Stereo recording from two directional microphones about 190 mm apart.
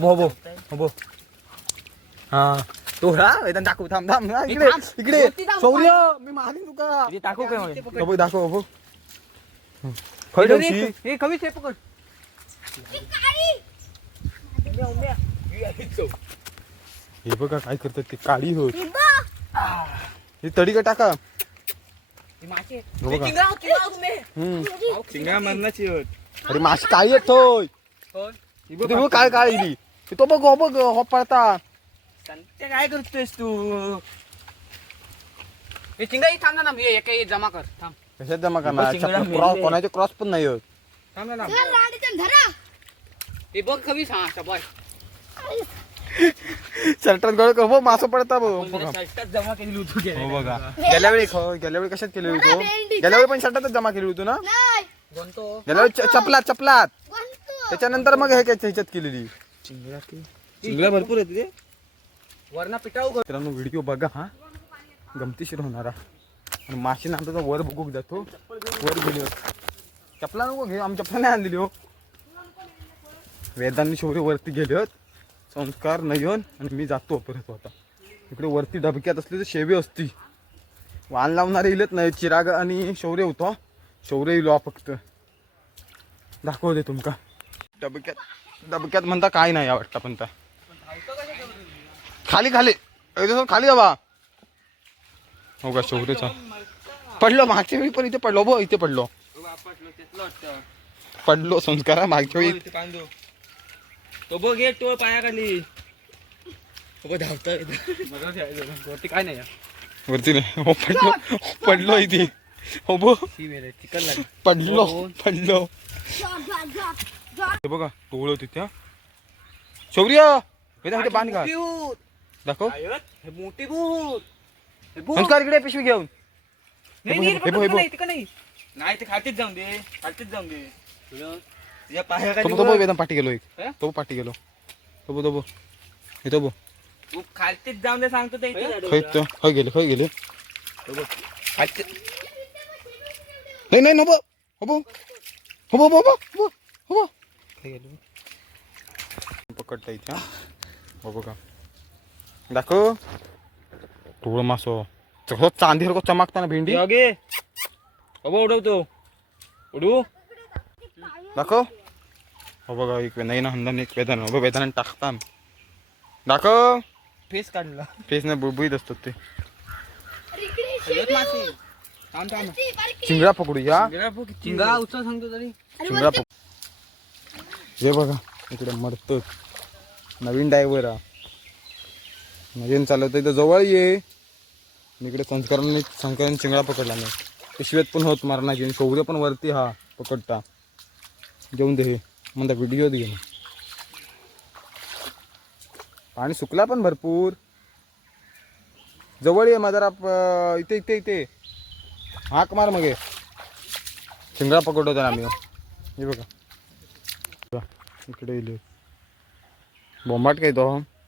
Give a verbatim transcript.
हो हो हा तोडा वेदांत दाखव थांब थांब इकडे इकडे शौर्य मी मारीन तुका दाखव काय म्हणे बघ दाखव हो खै ठेवशी हे कवी से पकड हे बघा काय करतात ते काळी होत हे तडी का टाका चिंगरा मरणाची होत अरे माशी काळी आहेत थोय बघ काय काळी तो बघ हो बघ हो पळता ते काय करतोयस तू हे चिंगरा थांब ना मी एक जमा कर थांब कशात जमा करणार क्रॉस कोणाचे क्रॉस पण नाही होत थांब ना हे बघ कवी सांग बॉय शर्टात गळ कर मासं पडता शर्टात जमा केली होती हो बघा गेल्या वेळी गेल्या वेळी कशात केली होती गेल्या वेळी पण शर्टातच जमा केली होती ना गेल्या वेळी चपलात चपलात त्याच्यानंतर मग हे ह्याच्यात केलेली चिंगळा चिंगळा भरपूर येते वरना पिटाऊ मित्रांनो व्हिडिओ बघा हा गमतीशीर होणारा आणि माशी नंतर वर बघू जातो वर गेली चपला नको घे आम चपला नाही आणलेली हो वेदांनी शौर्य वरती गेले होत संस्कार नाही येऊन आणि मी जातो परत होता इकडे वरती डबक्यात असली तर शेवी असती वाण लावणारे इलेत नाही चिराग आणि शौर्य होतो शौर्य इलो फक्त दाखवते तुमका डबक्यात डबक्यात म्हणता काय नाही वाटतं पण खाली खाली खाली हवा हो का शौर्यचा पडलो मागच्या वेळी पण इथे पडलो बो इथे पडलो पडलो संस्कार मागच्या वेळी तो बघ हे टोळ पायाखाली धावता वरती काय नाही वरती नाही हो पडलो पडलो इथे हो बो चिकन पडलो पडलो हे बघा टोळ तिथे शौर्य हे बांध का दाखव मोठी भूत संस्कार इकडे पिशवी घेऊन नाही ते खातीच जाऊन दे खातीच जाऊन दे वेदन पाठी गेलो एक तो पाठी गेलो तो तो हे तो तू खालतीच जाऊन दे सांगतो ते खय गेले खय गेले नाही नाही नको हो हो हो हो पकडता इथे हो बघा दाखव थोडं मासो चांदीर को चमकताना भेंडी अगे हो उडवतो उडू दाखव हो बघा एक नाही ना हंदा एक वेदन हो वेदना टाकता दाखव फेस काढला फेस नाही बुळबुळीत असतात ते चिंगळा पकडू या चिंगळा उचल सांगतो तरी चिंगळा पकड हे बघा इकडे मरत नवीन ड्रायव्हर नवीन चालवत इथं जवळ ये इकडे संस्कारांनी संस्कारांनी चिंगळा पकडला नाही पिशवेत पण होत मारणार घेऊन शौर्य पण वरती हा पकडता घेऊन दे म्हणता व्हिडिओ दे पाणी सुकला पण भरपूर जवळ ये माझा इथे इथे इथे हाक मार मग चिंगळा पकडतो आम्ही हे बघा इकडे येईल बोंबाट काय तो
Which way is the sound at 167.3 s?
15° right (ahead or behind).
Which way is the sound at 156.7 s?
45° left (ahead or behind).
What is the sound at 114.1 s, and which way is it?
Speech, 35° left (ahead or behind).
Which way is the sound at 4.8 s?
20° right (ahead or behind).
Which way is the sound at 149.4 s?
Centre (ahead or behind).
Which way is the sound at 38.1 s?
Centre (ahead or behind).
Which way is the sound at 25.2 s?
50° right (ahead or behind).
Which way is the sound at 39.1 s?
10° left (ahead or behind).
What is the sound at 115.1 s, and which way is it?
Speech, 25° left (ahead or behind).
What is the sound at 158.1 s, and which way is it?
Speech, 55° left (ahead or behind).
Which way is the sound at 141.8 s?
50° left (ahead or behind).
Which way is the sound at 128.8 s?
60° left (ahead or behind).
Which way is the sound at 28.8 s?
5° left (ahead or behind).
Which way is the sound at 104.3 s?
60° left (ahead or behind).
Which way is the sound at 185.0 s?
30° left (ahead or behind).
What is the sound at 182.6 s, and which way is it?
Speech, 10° left (ahead or behind).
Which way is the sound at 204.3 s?
15° left (ahead or behind).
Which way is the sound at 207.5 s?
10° left (ahead or behind).